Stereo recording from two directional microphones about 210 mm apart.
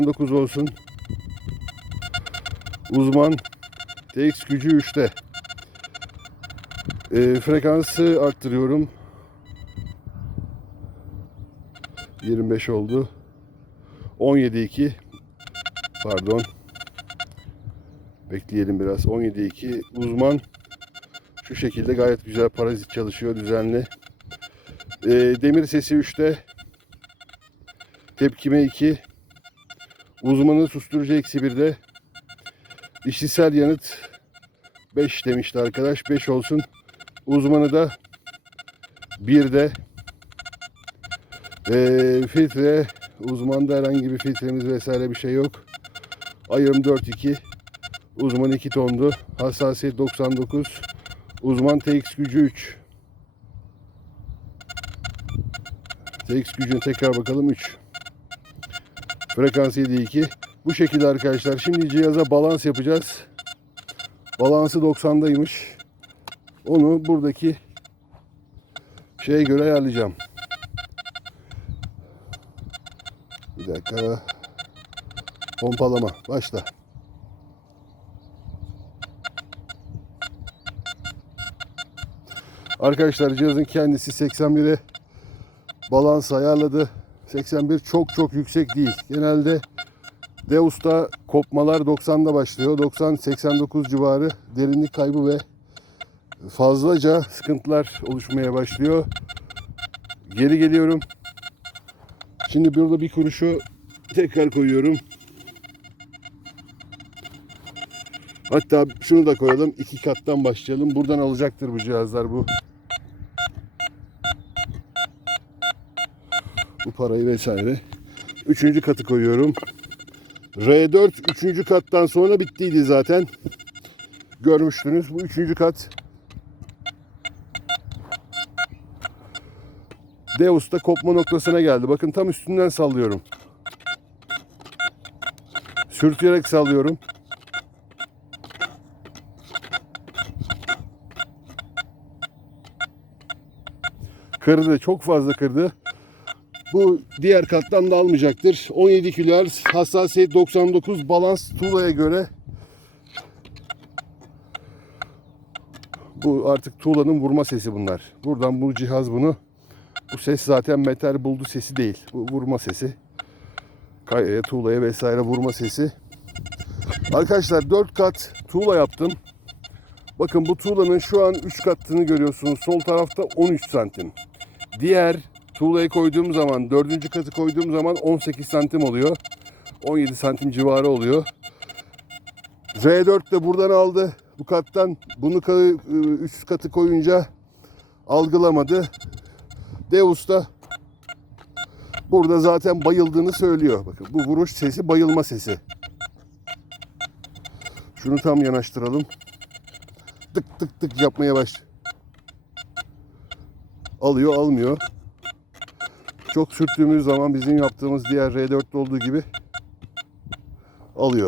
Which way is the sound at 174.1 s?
35° right (ahead or behind).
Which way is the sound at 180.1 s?
10° right (ahead or behind).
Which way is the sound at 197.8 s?
15° right (ahead or behind).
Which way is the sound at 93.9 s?
15° right (ahead or behind).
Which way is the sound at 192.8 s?
15° right (ahead or behind).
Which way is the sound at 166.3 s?
40° right (ahead or behind).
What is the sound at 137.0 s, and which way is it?
Telephone dialing, 20° right (ahead or behind).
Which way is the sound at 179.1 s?
30° right (ahead or behind).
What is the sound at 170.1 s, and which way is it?
Speech, 10° right (ahead or behind).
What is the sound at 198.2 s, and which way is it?
Speech, 10° right (ahead or behind).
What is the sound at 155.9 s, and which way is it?
Vehicle, 10° right (ahead or behind).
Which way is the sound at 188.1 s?
15° right (ahead or behind).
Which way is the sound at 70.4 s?
5° left (ahead or behind).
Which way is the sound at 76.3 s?
15° right (ahead or behind).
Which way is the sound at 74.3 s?
Centre (ahead or behind).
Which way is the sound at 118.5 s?
15° right (ahead or behind).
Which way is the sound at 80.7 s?
5° right (ahead or behind).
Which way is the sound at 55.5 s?
10° right (ahead or behind).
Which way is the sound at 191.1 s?
25° right (ahead or behind).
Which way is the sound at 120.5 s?
20° right (ahead or behind).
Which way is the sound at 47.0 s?
5° right (ahead or behind).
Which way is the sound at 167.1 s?
15° right (ahead or behind).